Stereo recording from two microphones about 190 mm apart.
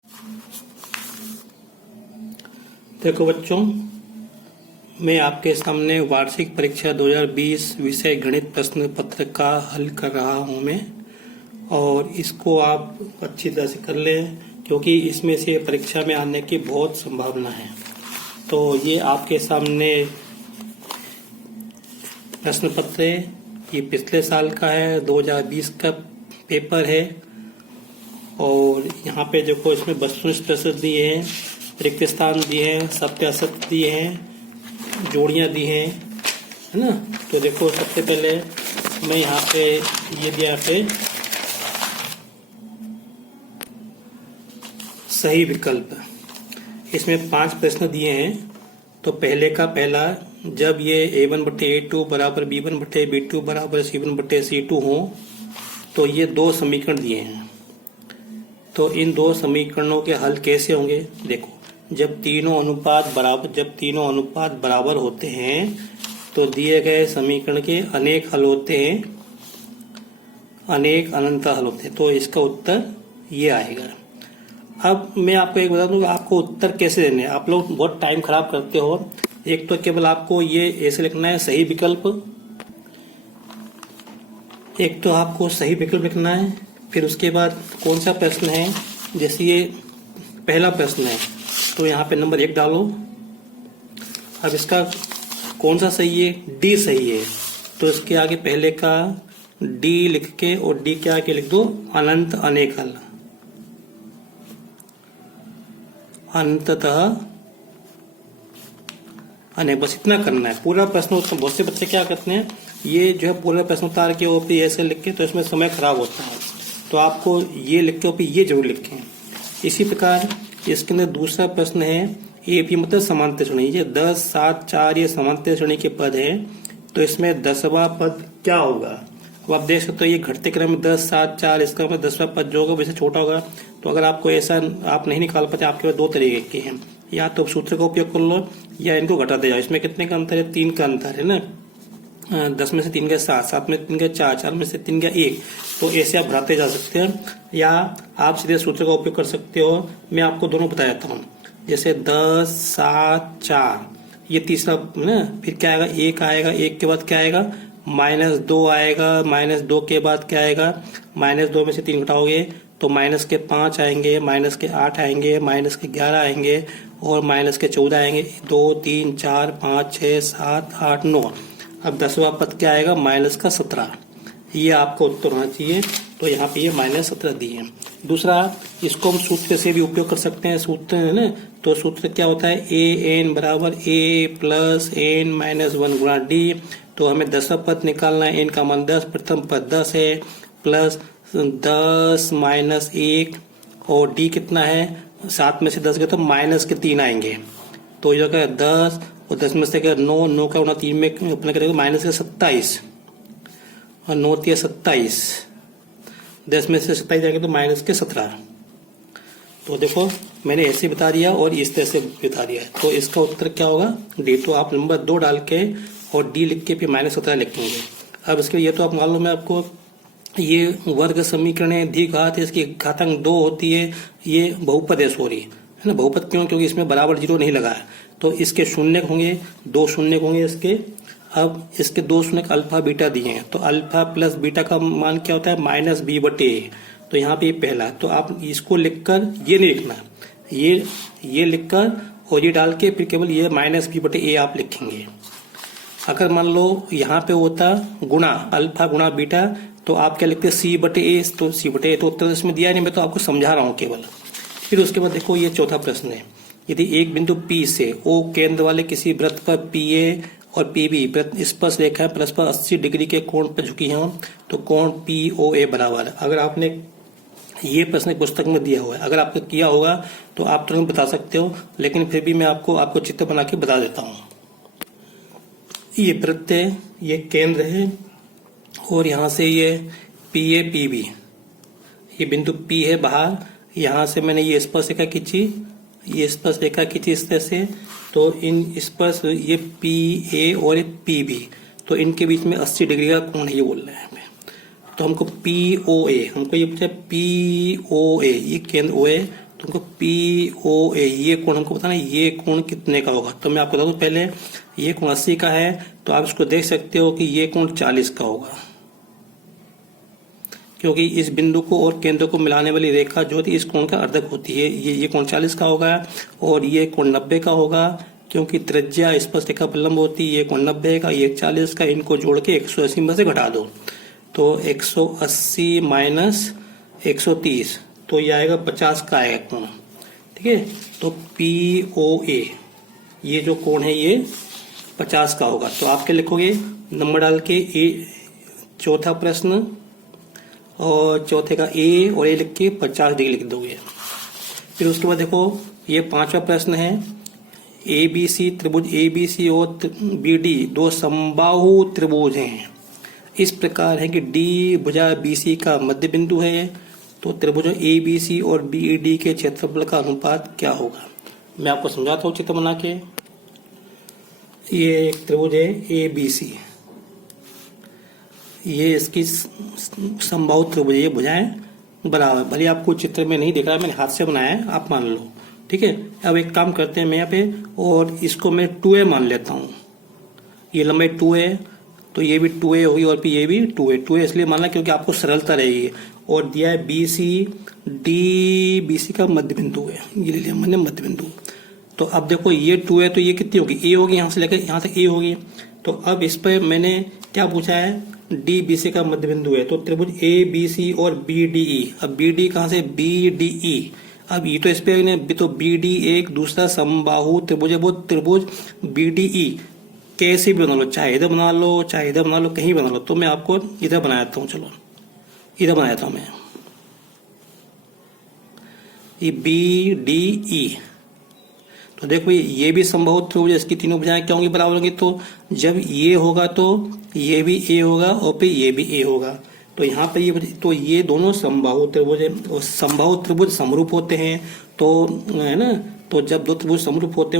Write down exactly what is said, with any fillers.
देखो बच्चों, मैं आपके सामने वार्षिक परीक्षा दो हज़ार बीस विषय गणित प्रश्न पत्र का हल कर रहा हूं मैं, और इसको आप अच्छी तरह से कर लें क्योंकि इसमें से परीक्षा में आने की बहुत संभावना है। तो ये आपके सामने प्रश्न पत्र है, ये पिछले साल का है, दो हज़ार बीस का पेपर है। और यहाँ पे देखो इसमें वस्तुनिष्ठ प्रश्न दिए हैं, रिक्त स्थान दिए हैं, सत्य असत्य दिए हैं, जोड़ियाँ दी हैं, है ना। तो देखो सबसे पहले मैं यहाँ पे ये दिया पे सही विकल्प, इसमें पांच प्रश्न दिए हैं। तो पहले का पहला, जब ये ए वन बटे ए टू बराबर बी वन बटे बी टू बराबर सी वन बटे सी टू हो तो ये दो समीकरण दिए हैं। तो इन दो समीकरणों के हल कैसे होंगे? देखो, जब तीनों अनुपात बराबर जब तीनों अनुपात बराबर होते हैं तो दिए गए समीकरण के अनेक हल होते हैं, अनेक अनंत हल होते हैं। तो इसका उत्तर ये आएगा। अब मैं आपको एक बता दूं कि आपको उत्तर कैसे देने हैं। आप लोग बहुत टाइम खराब करते हो। एक तो केवल आपको ये ऐसे लिखना है सही विकल्प, एक तो आपको सही विकल्प लिखना है, फिर उसके बाद कौन सा प्रश्न है। जैसे ये पहला प्रश्न है तो यहाँ पे नंबर एक डालो। अब इसका कौन सा सही है? डी सही है, तो इसके आगे पहले का डी लिख के और डी के आगे लिख दो अनंत अनेक हल, अंततः अनेक। बस इतना करना है। पूरा प्रश्न उत्तर, बहुत से बच्चे क्या करते हैं, ये जो है पूरा प्रश्न उतार के ओपी ऐसे लिख के, तो इसमें समय खराब होता है। तो आपको ये लिख के ओपी ये जरूर लिखें। इसी प्रकार इसके अंदर दूसरा प्रश्न है, ए पी मतलब समांतर श्रेणी। ये दस सात चार ये समांतर श्रेणी के पद है, तो इसमें दसवां पद क्या होगा? अब आप देख सकते हो ये घटते क्रम में दस सात चार, इसका मतलब दसवां पद जो होगा वैसे छोटा होगा। तो अगर आपको ऐसा आप नहीं निकाल पाते, आपके पास दो तरीके के हैं, या तो सूत्र का उपयोग कर लो या इनको घटाते जाओ। इसमें कितने का अंतर है? तीन का अंतर है ना। दस में से तीन गया सात, सात में तीन गया चार, चार में से तीन गया एक। तो ऐसे आप घटाते जा सकते हैं, या आप सीधे सूत्र का उपयोग कर सकते हो। मैं आपको दोनों बता देता हूँ। जैसे दस सात चार ये तीसरा ना, फिर क्या आएगा? एक आएगा, एक के बाद क्या आएगा? माइनस दो आएगा, माइनस दो के बाद क्या आएगा? माइनस दो में से तीन घटाओगे तो माइनस के पांच आएंगे, माइनस के आठ आएंगे, माइनस के ग्यारह आएंगे और माइनस के चौदह आएंगे। दो तीन चार पाँच छः सात आठ नौ। अब दसवां पद क्या आएगा? माइनस का सत्रह। ये आपका उत्तर होना चाहिए। तो यहाँ पे ये माइनस सत्रह दिए हैं। दूसरा, इसको हम सूत्र से भी उपयोग कर सकते हैं। सूत्र है ना, तो सूत्र क्या होता है? ए एन बराबर ए प्लस एन माइनस वन गुणा डी। तो हमें दसवां पद निकालना है, एन का मान दस, प्रथम पद दस है, प्लस दस माइनस एक, और डी कितना है? सात में से दस गए तो माइनस के तीन आएंगे। तो ये क्या? दस और दस में से क्या? नौ, नौ का गुणा तीन में अपना करेगा माइनस के सत्ताईस, और नौ तीन सत्ताईस, दस में से सत्ताईस आएंगे तो माइनस के सत्रह। तो देखो मैंने ऐसे बता दिया और इस तरह से बता दिया। तो इसका उत्तर क्या होगा? डी। तो आप नंबर दो डाल के और डी लिख के फिर माइनस सत्रह लिखेंगे। अब इसके ये तो आप मालूम है आपको ये वर्ग समीकरण है, द्विघात है, इसकी घातांक दो होती है, ये बहुपद है, सॉरी है ना, बहुपद क्यों, क्योंकि इसमें बराबर जीरो नहीं लगा है, तो इसके शून्य होंगे, दो शून्य होंगे इसके। अब इसके दो शून्य अल्फा बीटा दिए हैं, तो अल्फा प्लस बीटा का मान क्या होता है, माइनस बी बटे ए, तो यहाँ पे पहला, तो आप इसको लिखकर ये नहीं लिखना, ये ये लिखकर और ये डाल के फिर केवल ये माइनस बी बटे ए आप लिखेंगे। अगर मान लो यहाँ पे होता गुणा अल्फा गुणा बीटा, तो आप क्या लिखते सी बटे ए, तो सी बटे ए तो उत्तर इसमें दिया नहीं, मैं तो आपको समझा रहा हूँ केवल। फिर उसके बाद देखो ये चौथा प्रश्न है, यदि एक बिंदु P से O केंद्र वाले किसी वृत्त पर P A और P B वृत्त स्पर्श रेखा परस्पर अस्सी डिग्री के कोण पर झुकी हों, तो कोण P O A बराबर है। अगर आपने ये प्रश्न पुस्तक में दिया हुआ है, अगर आपने किया होगा तो आप तुरंत बता सकते हो, लेकिन फिर भी मैं आपको आपको चित्र बना के बता देता हूँ। ये वृत्त है, ये केंद्र है, और यहाँ से ये P A P B, ये बिंदु P है बाहर, यहाँ से मैंने ये स्पर्श रेखा खींची, ये स्पर्श रेखा खींची इस तरह से, तो इन स्पर्श ये P A और P B, तो इनके बीच में अस्सी डिग्री का कोण है, ये बोल रहे हैं हमें। तो हमको P O A, हमको ये पूछा P O A, ये केंद्र O है, तो हमको P O A ये कोण हमको बताना, ये कोण कितने का होगा। तो मैं आपको बता दूं, पहले ये कोण अस्सी का है, तो आप इसको देख सकते हो कि ये कोण चालीस का होगा, क्योंकि इस बिंदु को और केंद्र को मिलाने वाली रेखा जो होती है इस कोण का अर्धक होती है। ये ये कोण चालीस का होगा, और ये कोण नब्बे का होगा, क्योंकि त्रिज्या स्पर्श रेखा पर लंब होती है। ये कोण नब्बे का, ये चालीस का, इनको जोड़ के एक सौ अस्सी में से घटा दो, तो एक सौ अस्सी माइनस एक सौ तीस, तो ये आएगा पचास का आएगा कोण, ठीक है। तो P O A ये जो कोण है ये पचास का होगा। तो आप क्या लिखोगे, नंबर डाल के ए, चौथा प्रश्न और चौथे का ए और ए लिख के पचास डिग्री लिख दोगे। फिर उसके बाद देखो ये पांचवा प्रश्न है, ए बी सी त्रिभुज ए बी सी और बी डी दो समबाहु त्रिभुज हैं, इस प्रकार है कि डी भुजा बी सी का मध्य बिंदु है, तो त्रिभुज ए बी सी और बी डी के क्षेत्रफल का अनुपात क्या होगा। मैं आपको समझाता हूँ चित्र बना के। ये एक त्रिभुज है ए बी सी, ये इसकी समबाहु त्रिभुज, ये भुजाएं बराबर, भले आपको चित्र में नहीं दिख रहा है, मैंने हाथ से बनाया है, आप मान लो, ठीक है। अब एक काम करते हैं मैं यहाँ पे, और इसको मैं टू ए मान लेता हूँ, ये लंबाई टू है, तो ये भी टू ए होगी और फिर ये भी टू ए, टू ए इसलिए मानना क्योंकि आपको सरलता रहेगी। और दिया है B C, D B C का मध्य बिंदु है, ये ले लिया मैंने मध्य बिंदु। तो अब देखो ये टू है, तो ये कितनी होगी, ए होगी, यहाँ से लेकर यहाँ तक ए होगी। तो अब इस पर मैंने क्या पूछा है, डी बी सी का मध्य बिंदु है, तो त्रिभुज ए बी सी और बी डी ई। अब बी डी कहाँ से, बी डी ई, अब ई तो इस पे, तो बी डी एक दूसरा समबाहु त्रिभुज है, वो त्रिभुज बी डी ई कैसे भी बना लो, चाहे इधर बना लो चाहे इधर बना लो, कहीं बना लो। तो मैं आपको इधर बना देता हूँ, चलो इधर बना देता हूँ मैं, ये बी डी ई। तो देखो ये भी समबाहु त्रिभुज, इसकी तीनों भुजाएं क्या होंगी, बराबर होंगी। तो जब ये होगा तो ये भी ए होगा और फिर ये भी ए होगा, तो यहाँ पर ये, तो ये दोनों समबाहु त्रिभुज है, और समबाहु त्रिभुज समरूप होते हैं, तो है ना, तो जब दो त्रिभुज समरूप होते हैं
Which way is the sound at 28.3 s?
50° right (ahead or behind).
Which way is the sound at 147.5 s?
60° right (ahead or behind).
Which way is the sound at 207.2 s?
65° right (ahead or behind).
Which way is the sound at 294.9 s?
55° right (ahead or behind).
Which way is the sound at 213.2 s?
55° right (ahead or behind).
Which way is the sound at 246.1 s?
50° right (ahead or behind).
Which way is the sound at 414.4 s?
65° right (ahead or behind).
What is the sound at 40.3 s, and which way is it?
Speech, 35° right (ahead or behind).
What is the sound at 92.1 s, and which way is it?
Speech, 60° right (ahead or behind).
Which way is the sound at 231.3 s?
55° right (ahead or behind).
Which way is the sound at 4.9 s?
40° right (ahead or behind).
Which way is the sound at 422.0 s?
60° right (ahead or behind).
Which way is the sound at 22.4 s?
45° right (ahead or behind).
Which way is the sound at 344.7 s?
55° right (ahead or behind).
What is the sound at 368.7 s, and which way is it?
Speech, 60° right (ahead or behind).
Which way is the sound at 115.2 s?
40° right (ahead or behind).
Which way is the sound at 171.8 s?
65° right (ahead or behind).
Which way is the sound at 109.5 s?
60° right (ahead or behind).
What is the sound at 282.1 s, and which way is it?
Speech, 60° right (ahead or behind).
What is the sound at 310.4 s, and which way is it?
Speech, 60° right (ahead or behind).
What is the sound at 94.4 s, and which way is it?
Speech, 50° right (ahead or behind).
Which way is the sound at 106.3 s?
60° right (ahead or behind).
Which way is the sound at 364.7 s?
60° right (ahead or behind).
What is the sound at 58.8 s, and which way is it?
Mantra, 55° right (ahead or behind).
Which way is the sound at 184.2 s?
55° right (ahead or behind).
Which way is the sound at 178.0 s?
30° right (ahead or behind).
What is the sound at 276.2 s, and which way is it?
Speech, 50° right (ahead or behind).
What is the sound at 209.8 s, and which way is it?
Speech, 35° right (ahead or behind).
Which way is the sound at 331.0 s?
50° right (ahead or behind).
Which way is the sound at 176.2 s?
50° right (ahead or behind).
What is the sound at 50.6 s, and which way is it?
Mantra, 55° right (ahead or behind).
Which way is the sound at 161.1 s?
55° right (ahead or behind).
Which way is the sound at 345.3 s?
60° right (ahead or behind).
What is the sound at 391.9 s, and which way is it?
Speech, 60° right (ahead or behind).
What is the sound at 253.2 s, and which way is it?
A man's voice, 55° right (ahead or behind).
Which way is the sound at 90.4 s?
55° right (ahead or behind).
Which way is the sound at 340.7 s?
55° right (ahead or behind).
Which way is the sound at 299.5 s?
60° right (ahead or behind).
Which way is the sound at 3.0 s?
50° right (ahead or behind).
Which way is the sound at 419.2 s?
60° right (ahead or behind).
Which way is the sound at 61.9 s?
60° right (ahead or behind).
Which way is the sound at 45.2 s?
45° right (ahead or behind).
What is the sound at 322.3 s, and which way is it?
Speech, 55° right (ahead or behind).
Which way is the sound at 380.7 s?
60° right (ahead or behind).